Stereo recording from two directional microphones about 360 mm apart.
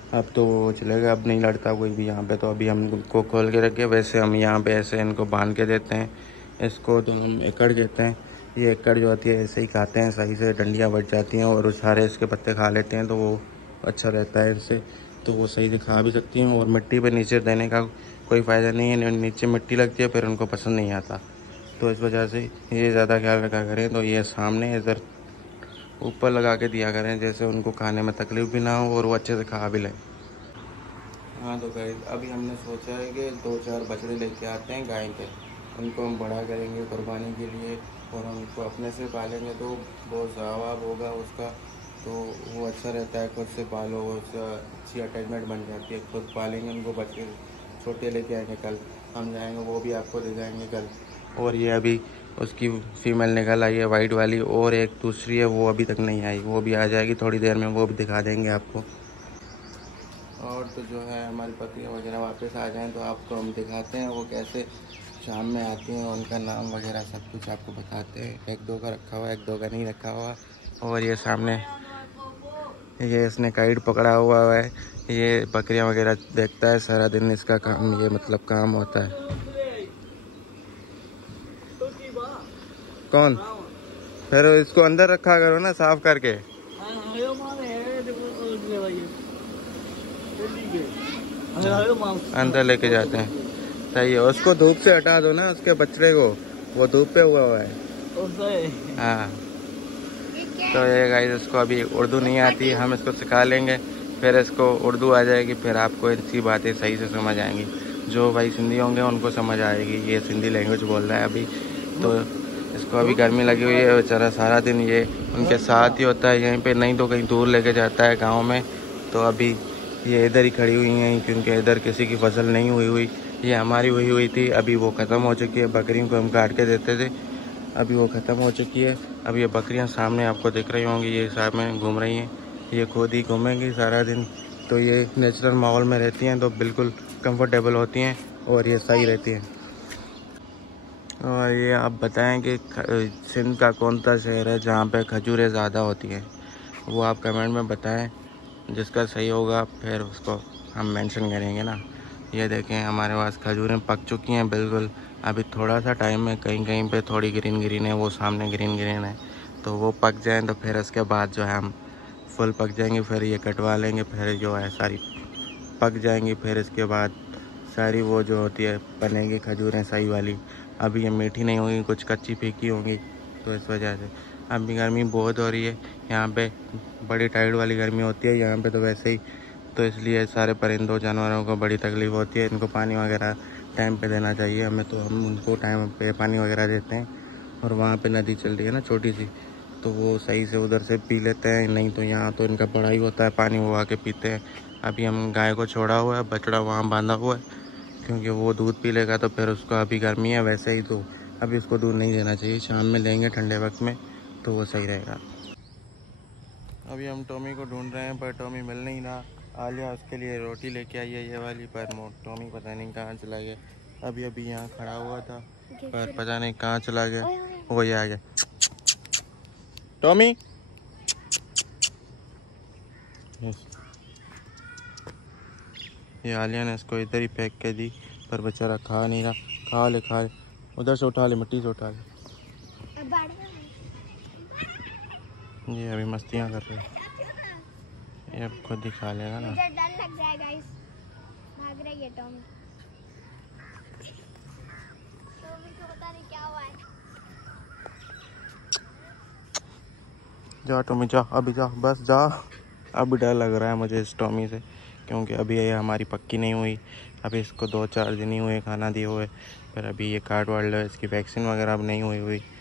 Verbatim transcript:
अब तो चलेगा, अब नहीं लड़ता कोई भी यहाँ पे। तो अभी हम उनको खोल के रखे। वैसे हम यहाँ पे ऐसे इनको बांध के देते हैं। इसको तो हम एकड़ कहते हैं। ये एकड़ जो होती है ऐसे ही खाते हैं, सही से डंडियाँ बढ़ जाती हैं और सारे इसके पत्ते खा लेते हैं, तो वो अच्छा रहता है इनसे। तो वो सही से खा भी सकती हैं। और मिट्टी पे नीचे देने का कोई फ़ायदा नहीं है, नीचे मिट्टी लगती है फिर उनको पसंद नहीं आता। तो इस वजह से ये ज़्यादा ख्याल रखा करें। तो ये सामने इधर ऊपर लगा के दिया करें, जैसे उनको खाने में तकलीफ़ भी ना हो और वो अच्छे से खा भी लें। हाँ तो गाइस, अभी हमने सोचा है कि दो चार बछड़े लेके आते हैं गाय के, उनको हम बड़ा करेंगे कुर्बानी के लिए और हम उनको अपने से पालेंगे तो बहुत सवाब होगा उसका। तो वो अच्छा रहता है, खुद से पालो, उसका अच्छी अटैचमेंट बन जाती है। खुद पालेंगे उनको, बच्चे छोटे लेके आएंगे, कल हम जाएंगे वो भी आपको दिखाएंगे कल। और ये अभी उसकी फीमेल निकल आई है वाइट वाली, और एक दूसरी है वो अभी तक नहीं आई, वो भी आ जाएगी थोड़ी देर में, वो भी दिखा देंगे आपको। और तो जो है हमारी बकरियाँ वगैरह वापस आ जाएं तो आपको हम दिखाते हैं वो कैसे शाम में आती हैं, उनका नाम वगैरह सब कुछ आपको बताते हैं। एक दो का रखा हुआ, एक दो का नहीं रखा हुआ। और ये सामने ये इसने काइट पकड़ा हुआ है, ये बकरियां वगैरह देखता है सारा दिन, इसका काम ये मतलब काम होता है। कौन? फिर इसको अंदर रखा करो ना साफ करके। अंदर लेके जाते हैं, सही है। उसको धूप से हटा दो ना, उसके बछड़े को, वो धूप पे हुआ हुआ है। हाँ तो ये गाइस, इसको अभी उर्दू नहीं आती, हम इसको सिखा लेंगे, फिर इसको उर्दू आ जाएगी, फिर आपको इनकी बातें सही से समझ आएंगी। जो भाई सिंधी होंगे उनको समझ आएगी, ये सिंधी लैंग्वेज बोल रहा है अभी। तो इसको अभी गर्मी लगी हुई है, बेचारा सारा दिन ये उनके साथ ही होता है, यहीं पे नहीं तो कहीं दूर लेके जाता है गाँव में। तो अभी ये इधर ही खड़ी हुई हैं क्योंकि इधर किसी की फसल नहीं हुई हुई, ये हमारी हुई हुई थी, अभी वो ख़त्म हो चुकी है। बकरियों को हम काट के देते थे, अभी वो ख़त्म हो चुकी है। अब ये बकरियां सामने आपको दिख रही होंगी, ये सामने घूम रही हैं, ये खुद ही घूमेंगी सारा दिन। तो ये नेचुरल माहौल में रहती हैं तो बिल्कुल कंफर्टेबल होती हैं और ये सही रहती हैं। और ये आप बताएं कि सिंध का कौन सा शहर है जहाँ पे खजूरें ज़्यादा होती हैं, वो आप कमेंट में बताएं, जिसका सही होगा फिर उसको हम मेंशन करेंगे ना। ये देखें हमारे पास खजूरें पक चुकी हैं बिल्कुल, अभी थोड़ा सा टाइम है, कहीं कहीं पे थोड़ी ग्रीन ग्रीन है, वो सामने ग्रीन ग्रीन है, तो वो पक जाएं तो फिर उसके बाद जो है हम फुल पक जाएंगे, फिर ये कटवा लेंगे, फिर जो है सारी पक जाएंगी, फिर इसके बाद सारी वो जो होती है बनेगी खजूरें सही वाली। अभी ये मीठी नहीं होगी, कुछ कच्ची फीकी होंगी, तो इस वजह से अभी गर्मी बहुत हो रही है यहाँ पे, बड़ी टाइट वाली गर्मी होती है यहाँ पे तो वैसे ही, तो इसलिए सारे परिंदों जानवरों को बड़ी तकलीफ़ होती है। इनको पानी वगैरह टाइम पे देना चाहिए हमें, तो हम उनको टाइम पे पानी वगैरह देते हैं। और वहाँ पे नदी चल रही है ना छोटी सी, तो वो सही से उधर से पी लेते हैं, नहीं तो यहाँ तो इनका बड़ा ही होता है पानी, वो आके पीते हैं। अभी हम गाय को छोड़ा हुआ है, बछड़ा वहाँ बांधा हुआ है, क्योंकि वो दूध पी लेगा तो फिर उसको, अभी गर्मी है वैसे ही, तो अभी उसको दूध नहीं देना चाहिए, शाम में लेंगे ठंडे वक्त में तो वो सही रहेगा। अभी हम टॉमी को ढूंढ रहे हैं पर टॉमी मिल नहीं रहा। आलिया उसके लिए रोटी लेके आई है ये वाली, पर टॉमी पता नहीं कहाँ चला गया। अभी अभी यहाँ खड़ा हुआ था पर पता नहीं कहाँ चला गया, वो ये आ गया। टॉमी ये आलिया ने इसको इधर ही फेंक के दी, पर बेचारा खा नहीं रहा। खा ले खा ले, उधर से उठा ले, मिट्टी से उठा ले। ये अभी मस्तियाँ कर रहे हैं, ये अब खुद ही खा लेगा ना। डर लग रहा है गाइस, भाग रही है टॉमी। टॉमी को पता नहीं क्या हुआ है। जा टॉमी जा, अभी जा, बस जा। अब डर लग रहा है मुझे इस टॉमी से, क्योंकि अभी ये हमारी पक्की नहीं हुई, अभी इसको दो चार दिन ही हुए खाना दिए हुए, पर अभी ये काट वाट लो, इसकी वैक्सीन वगैरह अब नहीं हुई हुई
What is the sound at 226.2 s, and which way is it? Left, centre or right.
Speech, centre.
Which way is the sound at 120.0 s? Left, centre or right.
Centre.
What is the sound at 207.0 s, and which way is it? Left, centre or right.
A man's voice, centre.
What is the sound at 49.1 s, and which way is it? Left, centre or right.
A man's voice, centre.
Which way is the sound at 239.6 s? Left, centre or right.
Left.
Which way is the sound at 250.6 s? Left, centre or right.
Centre.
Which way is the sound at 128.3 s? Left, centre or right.
Centre.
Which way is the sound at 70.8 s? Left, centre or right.
Centre.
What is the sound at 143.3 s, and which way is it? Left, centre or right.
A man's voice, centre.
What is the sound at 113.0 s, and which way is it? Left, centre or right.
Speech, centre.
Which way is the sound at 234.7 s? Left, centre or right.
Centre.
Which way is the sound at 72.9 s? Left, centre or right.
Centre.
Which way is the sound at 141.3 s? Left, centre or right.
Centre.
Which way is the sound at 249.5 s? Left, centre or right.
Centre.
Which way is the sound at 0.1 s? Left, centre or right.
Centre.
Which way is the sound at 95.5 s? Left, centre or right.
Centre.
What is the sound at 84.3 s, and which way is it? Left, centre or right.
Speech, centre.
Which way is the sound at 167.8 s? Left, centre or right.
Centre.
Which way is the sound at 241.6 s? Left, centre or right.
Left.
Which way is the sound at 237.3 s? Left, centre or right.
Left.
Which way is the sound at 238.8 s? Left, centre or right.
Centre.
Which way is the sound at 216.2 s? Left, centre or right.
Centre.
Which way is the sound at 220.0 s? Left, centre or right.
Centre.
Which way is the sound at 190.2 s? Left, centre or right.
Centre.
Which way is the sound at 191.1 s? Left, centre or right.
Centre.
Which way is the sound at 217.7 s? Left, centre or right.
Centre.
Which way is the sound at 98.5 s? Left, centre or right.
Centre.